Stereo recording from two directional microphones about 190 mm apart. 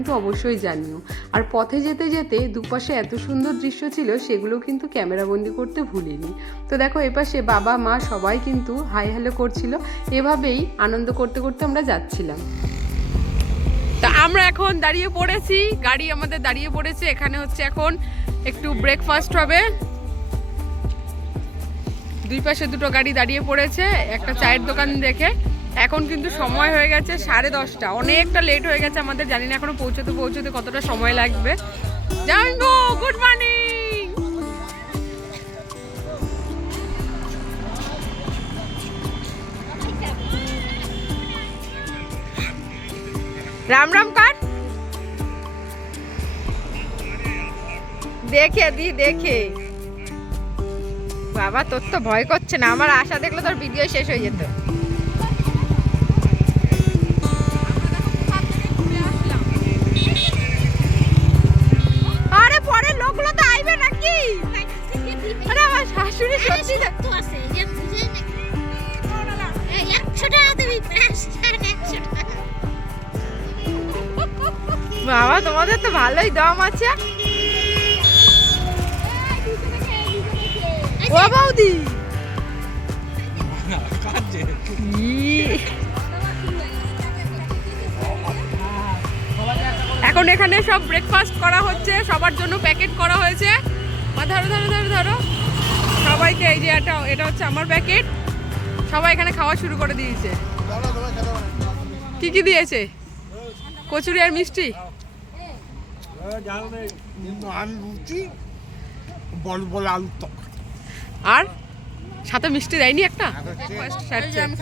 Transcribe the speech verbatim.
কিন্তু অবশ্যই জানিও। আর পথে যেতে যেতে দুপাশে এত সুন্দর দৃশ্য ছিল, সেগুলো কিন্তু ক্যামেরাবন্দি করতে ভুলিনি। তো দেখো এপাশে বাবা মা সবাই কিন্তু হাই হ্যালো করছিল, এভাবেই আনন্দ করতে করতে আমরা যাচ্ছিলাম। তা আমরা এখন দাঁড়িয়ে পড়েছি, গাড়ি আমাদের দাঁড়িয়ে পড়েছে। এখানে হচ্ছে এখন একটু ব্রেকফাস্ট হবে। দুই পাশে দুটো গাড়ি দাঁড়িয়ে পড়েছে একটা চায়ের দোকান দেখে। এখন কিন্তু সময় হয়ে গেছে সাড়ে দশটা, অনেকটা লেট হয়ে গেছে আমাদের। জানি না এখনো পৌঁছতে পৌঁছতে কতটা সময় লাগবে। জানবো গুড মর্নিং। রাম রাম কাট দেখে দি দেখে। বাবা তোর তো ভয় করছে না, আমার আশা দেখলে তোর ভিডিও শেষ হয়ে যেত। আরে পরে লোকগুলো তো আইবে নাকি? আরে আমার শাশুড়ি সত্যি তো আছে, যে বুঝে না একশো টাকা দেবি, একশো টাকা। বাবা তোমাদের তো ভালোই দম আছে। ও বৌদি এখন এখানে সব ব্রেকফাস্ট করা হচ্ছে, সবার জন্য প্যাকেট করা হয়েছে। ধরো ধরো ধরো ধরো সবাইকে, এই যে এটা এটা হচ্ছে আমার প্যাকেট। সবাই এখানে খাওয়া শুরু করে দিয়েছে। কি কি দিয়েছে? কচুরি আর মিষ্টি। আর সাথে মিষ্টি দেয়নি একটা?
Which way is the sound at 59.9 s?
60° left (ahead or behind).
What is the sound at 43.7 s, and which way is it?
Speech, 5° left (ahead or behind).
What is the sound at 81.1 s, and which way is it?
Speech, 10° left (ahead or behind).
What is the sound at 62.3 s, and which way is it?
Music, 10° left (ahead or behind).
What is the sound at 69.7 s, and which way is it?
Music, 65° left (ahead or behind).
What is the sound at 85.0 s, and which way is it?
Music, 10° left (ahead or behind).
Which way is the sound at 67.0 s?
65° left (ahead or behind).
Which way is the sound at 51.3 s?
5° left (ahead or behind).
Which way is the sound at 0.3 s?
20° right (ahead or behind).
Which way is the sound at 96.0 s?
10° left (ahead or behind).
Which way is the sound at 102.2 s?
Centre (ahead or behind).